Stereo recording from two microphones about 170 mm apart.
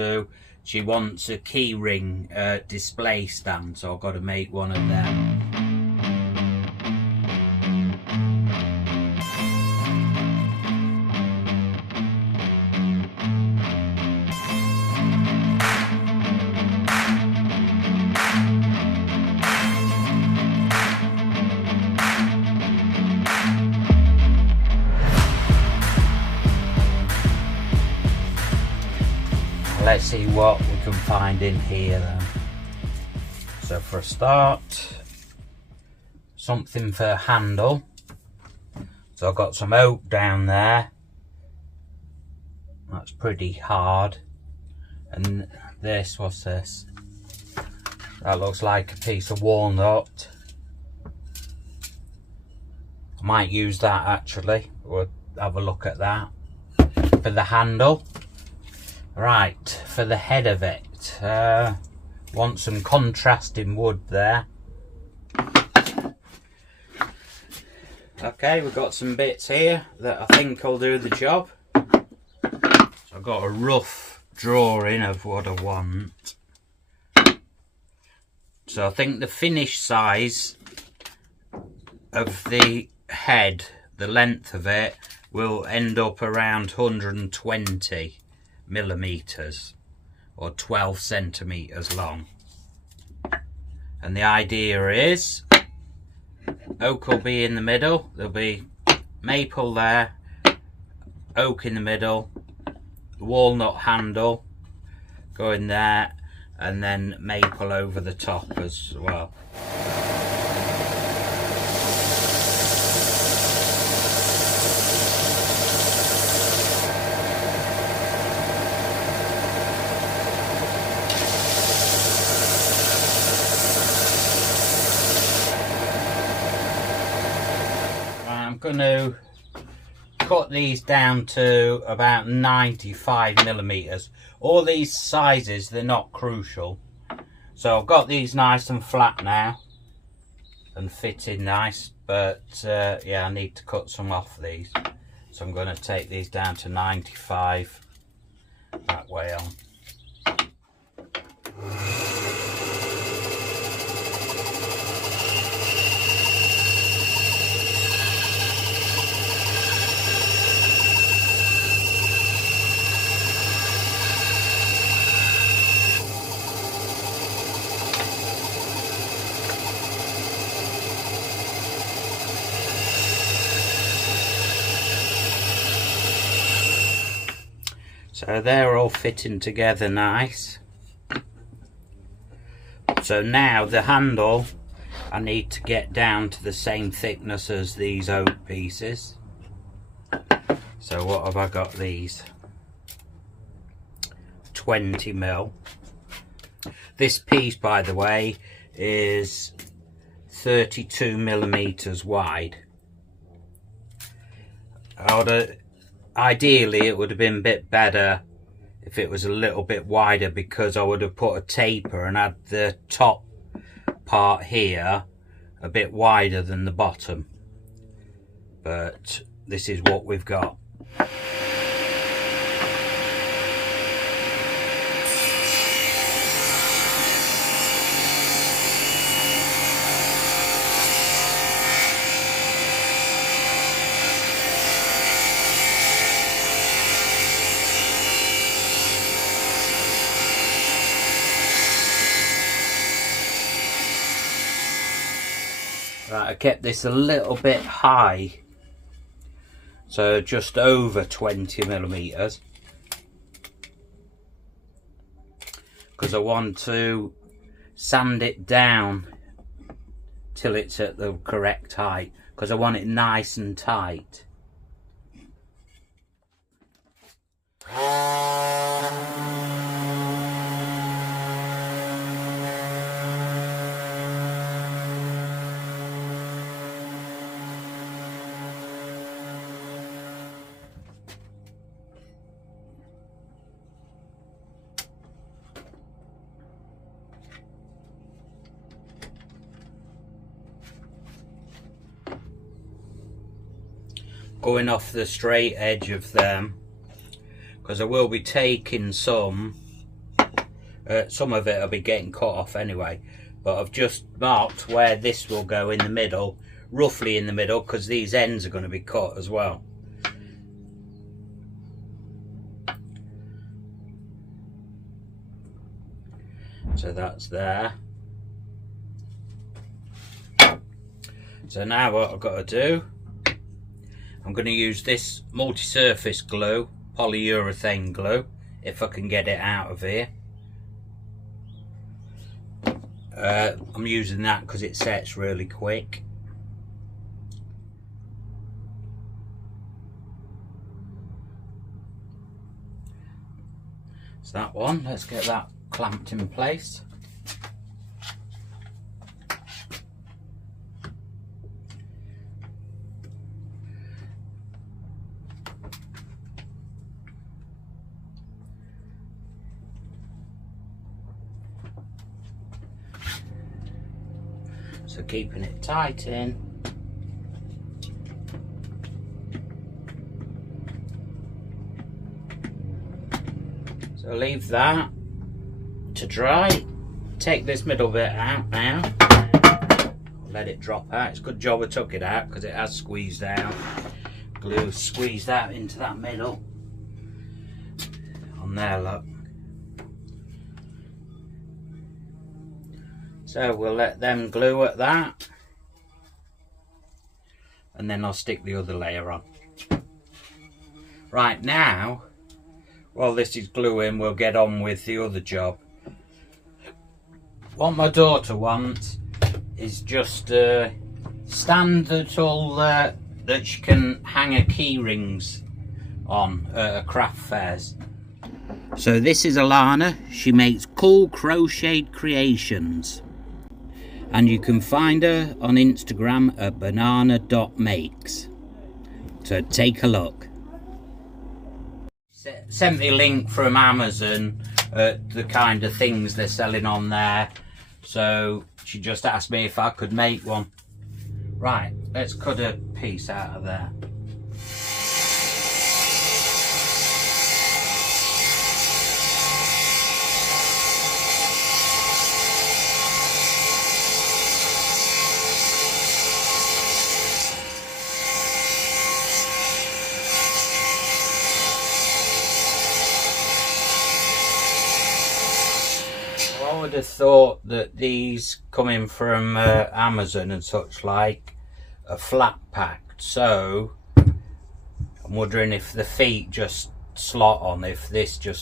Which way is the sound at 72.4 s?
10° left (ahead or behind).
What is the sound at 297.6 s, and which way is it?
Speech, 5° left (ahead or behind).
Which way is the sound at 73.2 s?
Centre (ahead or behind).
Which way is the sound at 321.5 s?
10° left (ahead or behind).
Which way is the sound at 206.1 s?
10° left (ahead or behind).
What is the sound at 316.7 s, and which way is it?
Speech, centre (ahead or behind).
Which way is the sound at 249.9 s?
20° right (ahead or behind).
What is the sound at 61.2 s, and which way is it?
Speech, 20° right (ahead or behind).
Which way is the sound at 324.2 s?
5° left (ahead or behind).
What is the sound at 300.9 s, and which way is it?
Speech, 5° left (ahead or behind).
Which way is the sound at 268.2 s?
10° right (ahead or behind).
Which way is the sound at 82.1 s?
Centre (ahead or behind).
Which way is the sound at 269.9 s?
20° right (ahead or behind).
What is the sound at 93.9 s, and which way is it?
Speech, 5° right (ahead or behind).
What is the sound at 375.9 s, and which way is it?
Speech, 5° right (ahead or behind).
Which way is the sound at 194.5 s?
5° left (ahead or behind).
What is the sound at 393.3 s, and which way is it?
Speech, 10° left (ahead or behind).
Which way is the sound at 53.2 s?
25° right (ahead or behind).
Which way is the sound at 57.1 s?
5° right (ahead or behind).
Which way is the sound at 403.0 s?
5° left (ahead or behind).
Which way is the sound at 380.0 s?
5° left (ahead or behind).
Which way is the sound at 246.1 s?
20° right (ahead or behind).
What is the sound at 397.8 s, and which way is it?
Speech, centre (ahead or behind).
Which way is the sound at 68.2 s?
10° left (ahead or behind).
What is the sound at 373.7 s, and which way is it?
Speech, 5° left (ahead or behind).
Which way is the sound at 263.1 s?
15° right (ahead or behind).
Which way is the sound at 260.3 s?
15° right (ahead or behind).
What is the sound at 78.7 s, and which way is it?
Speech, 5° right (ahead or behind).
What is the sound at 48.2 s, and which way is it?
Speech, 20° right (ahead or behind).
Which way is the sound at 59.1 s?
25° right (ahead or behind).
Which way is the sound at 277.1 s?
15° right (ahead or behind).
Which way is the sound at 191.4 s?
5° left (ahead or behind).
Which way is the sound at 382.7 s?
5° right (ahead or behind).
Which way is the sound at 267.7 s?
10° right (ahead or behind).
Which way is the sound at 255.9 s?
15° right (ahead or behind).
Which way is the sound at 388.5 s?
Centre (ahead or behind).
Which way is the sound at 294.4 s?
5° left (ahead or behind).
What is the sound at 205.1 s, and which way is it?
Speech, 70° left (ahead or behind).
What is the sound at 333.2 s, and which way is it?
Speech, 10° left (ahead or behind).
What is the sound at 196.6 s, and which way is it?
Speech, 10° left (ahead or behind).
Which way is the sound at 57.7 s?
15° right (ahead or behind).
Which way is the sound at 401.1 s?
5° left (ahead or behind).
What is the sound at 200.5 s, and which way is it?
Speech, 15° left (ahead or behind).